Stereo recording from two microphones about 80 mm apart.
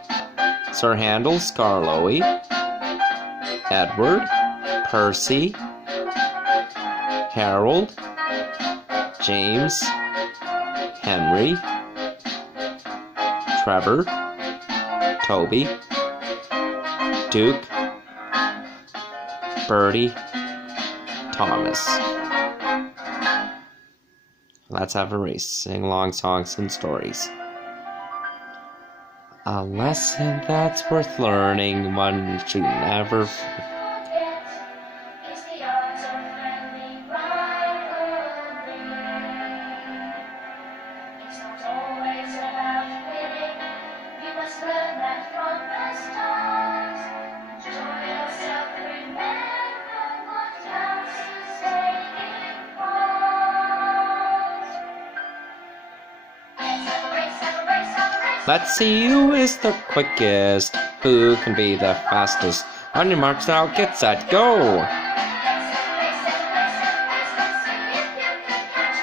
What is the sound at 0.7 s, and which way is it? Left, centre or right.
Speech, right.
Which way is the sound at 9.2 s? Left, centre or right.
Right.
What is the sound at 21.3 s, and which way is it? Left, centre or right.
Speech, right.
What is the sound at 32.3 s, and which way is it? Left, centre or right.
Speech, right.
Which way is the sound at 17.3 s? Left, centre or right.
Right.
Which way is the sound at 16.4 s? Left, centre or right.
Centre.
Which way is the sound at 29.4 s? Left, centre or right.
Right.